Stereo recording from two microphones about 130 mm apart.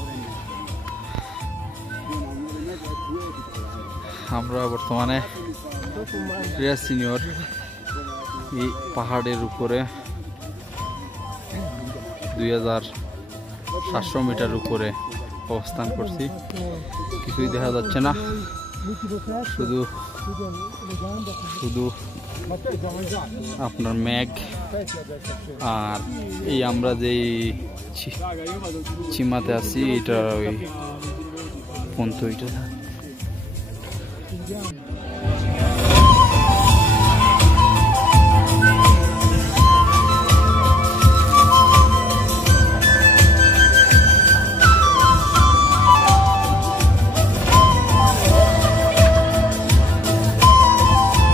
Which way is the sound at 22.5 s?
70° left (ahead or behind).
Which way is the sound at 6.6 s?
Centre (ahead or behind).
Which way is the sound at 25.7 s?
5° right (ahead or behind).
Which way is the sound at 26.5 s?
5° left (ahead or behind).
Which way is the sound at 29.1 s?
Centre (ahead or behind).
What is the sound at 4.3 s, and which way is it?
Speech, 5° left (ahead or behind).